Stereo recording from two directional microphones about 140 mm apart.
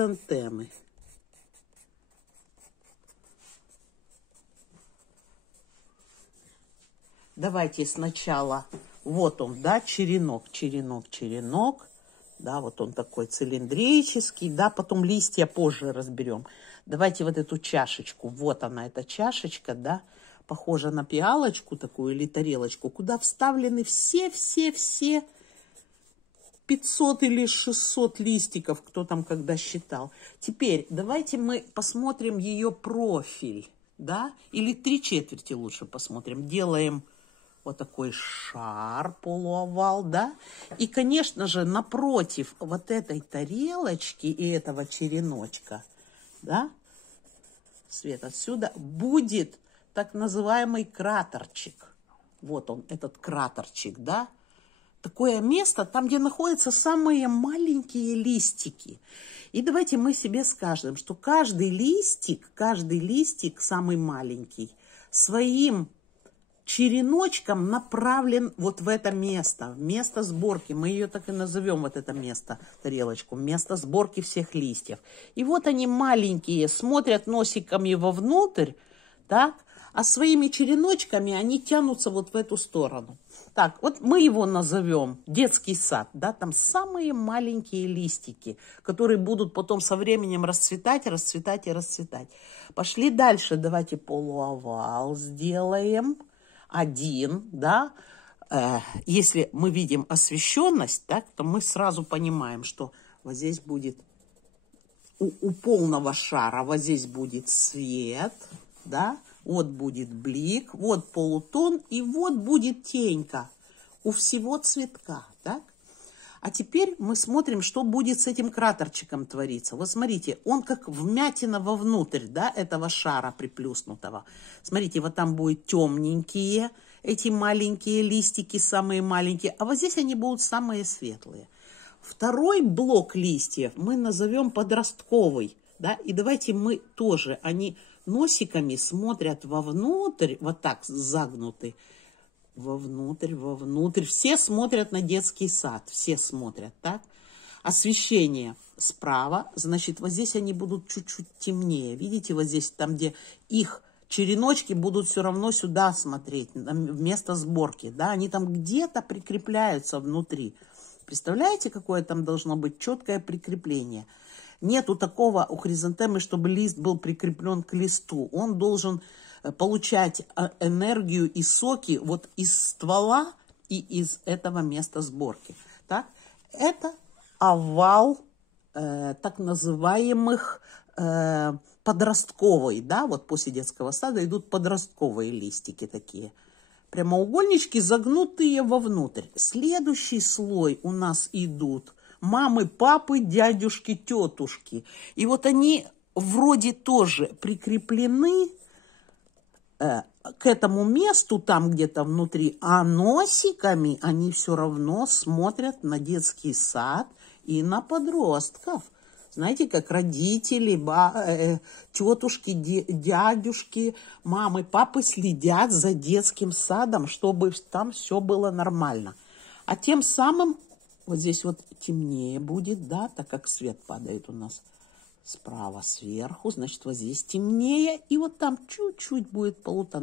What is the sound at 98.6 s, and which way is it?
Speech, 70° left (ahead or behind).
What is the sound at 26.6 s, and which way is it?
Speech, 35° left (ahead or behind).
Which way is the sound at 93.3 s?
20° left (ahead or behind).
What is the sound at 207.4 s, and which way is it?
Speech, 25° left (ahead or behind).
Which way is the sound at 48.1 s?
5° right (ahead or behind).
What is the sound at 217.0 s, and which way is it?
Speech, 15° left (ahead or behind).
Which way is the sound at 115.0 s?
30° left (ahead or behind).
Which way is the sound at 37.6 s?
40° left (ahead or behind).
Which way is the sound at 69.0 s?
20° left (ahead or behind).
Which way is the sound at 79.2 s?
10° left (ahead or behind).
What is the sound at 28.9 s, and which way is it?
Speech, 15° left (ahead or behind).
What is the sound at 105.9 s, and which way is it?
Speech, 30° left (ahead or behind).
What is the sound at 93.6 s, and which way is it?
Speech, 10° right (ahead or behind).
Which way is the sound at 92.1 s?
45° left (ahead or behind).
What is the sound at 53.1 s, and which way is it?
Speech, 20° left (ahead or behind).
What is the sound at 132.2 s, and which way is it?
Speech, 25° left (ahead or behind).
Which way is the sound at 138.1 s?
50° left (ahead or behind).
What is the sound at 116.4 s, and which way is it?
Speech, 30° left (ahead or behind).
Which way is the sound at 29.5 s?
Centre (ahead or behind).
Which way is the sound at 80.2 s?
30° left (ahead or behind).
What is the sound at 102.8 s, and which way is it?
Speech, 25° left (ahead or behind).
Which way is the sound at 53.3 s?
40° left (ahead or behind).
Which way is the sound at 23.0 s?
35° left (ahead or behind).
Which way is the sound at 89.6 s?
55° left (ahead or behind).